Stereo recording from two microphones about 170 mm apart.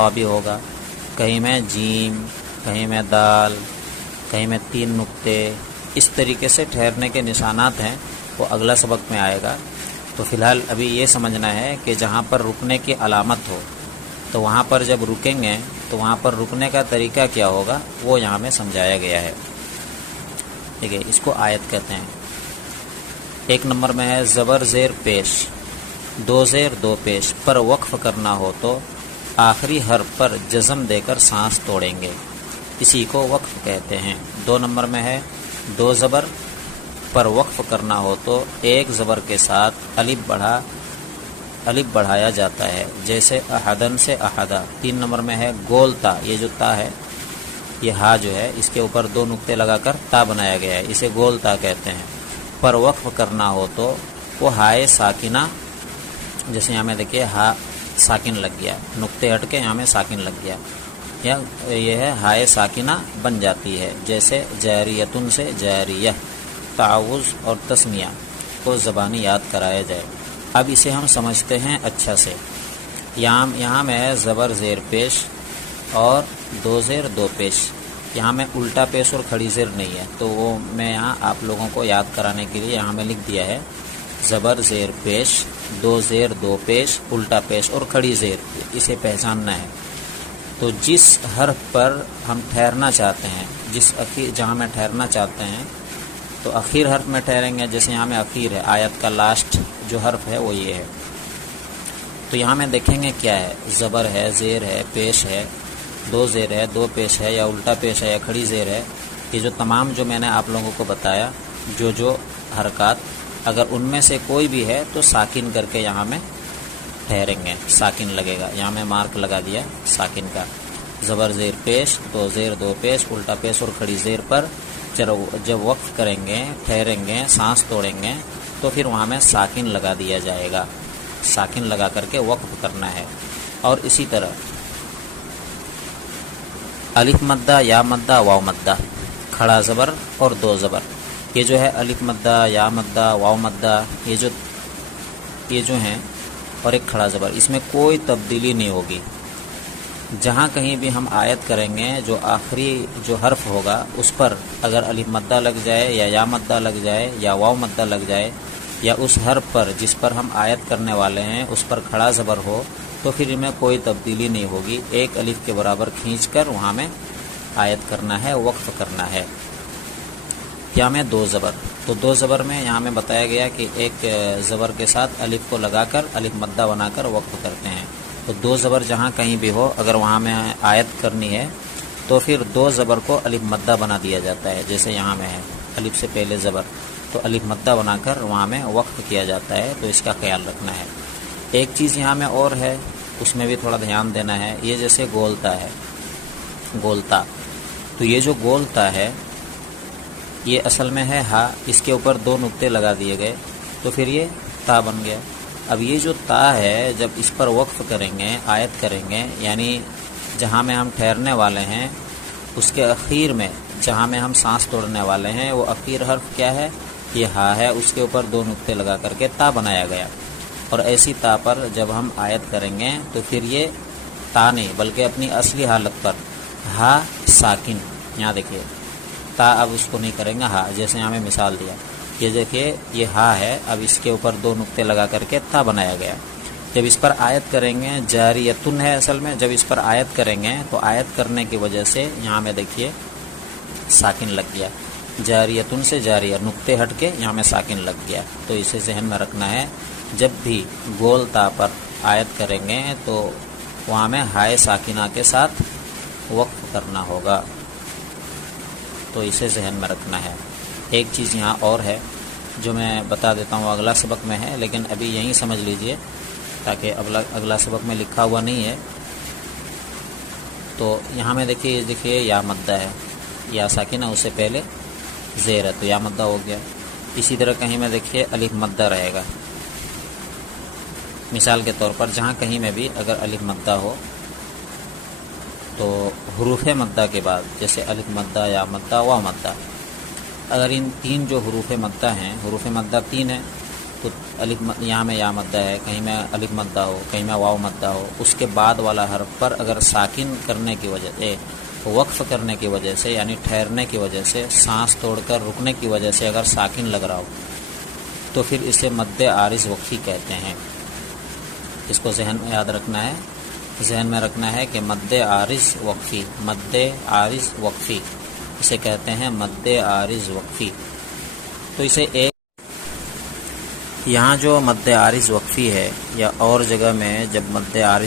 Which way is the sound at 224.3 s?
40° left (ahead or behind).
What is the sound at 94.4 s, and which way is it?
Speech, 40° left (ahead or behind).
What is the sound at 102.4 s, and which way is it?
Speech, 40° left (ahead or behind).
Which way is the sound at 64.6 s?
40° left (ahead or behind).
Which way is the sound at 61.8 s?
40° left (ahead or behind).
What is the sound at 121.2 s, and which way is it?
Speech, 40° left (ahead or behind).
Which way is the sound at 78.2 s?
40° left (ahead or behind).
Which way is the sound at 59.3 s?
40° left (ahead or behind).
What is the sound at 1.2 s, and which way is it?
Speech, 45° left (ahead or behind).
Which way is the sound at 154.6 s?
40° left (ahead or behind).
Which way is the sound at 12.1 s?
45° left (ahead or behind).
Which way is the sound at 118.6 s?
40° left (ahead or behind).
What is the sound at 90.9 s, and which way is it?
Speech, 40° left (ahead or behind).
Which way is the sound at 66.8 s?
40° left (ahead or behind).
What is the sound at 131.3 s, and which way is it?
Speech, 40° left (ahead or behind).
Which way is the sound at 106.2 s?
40° left (ahead or behind).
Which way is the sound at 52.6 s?
40° left (ahead or behind).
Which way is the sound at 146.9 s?
40° left (ahead or behind).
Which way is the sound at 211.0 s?
40° left (ahead or behind).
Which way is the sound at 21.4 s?
45° left (ahead or behind).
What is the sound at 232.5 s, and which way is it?
Speech, 40° left (ahead or behind).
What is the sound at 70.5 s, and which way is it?
Speech, 40° left (ahead or behind).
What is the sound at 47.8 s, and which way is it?
A man's voice, 40° left (ahead or behind).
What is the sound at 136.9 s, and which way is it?
Speech, 50° left (ahead or behind).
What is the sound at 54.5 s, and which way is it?
A man's voice, 45° left (ahead or behind).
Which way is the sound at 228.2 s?
40° left (ahead or behind).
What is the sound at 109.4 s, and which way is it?
Speech, 40° left (ahead or behind).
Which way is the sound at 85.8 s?
40° left (ahead or behind).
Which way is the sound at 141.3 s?
45° left (ahead or behind).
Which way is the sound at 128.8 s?
40° left (ahead or behind).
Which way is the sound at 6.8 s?
45° left (ahead or behind).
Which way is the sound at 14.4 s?
45° left (ahead or behind).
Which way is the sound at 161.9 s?
40° left (ahead or behind).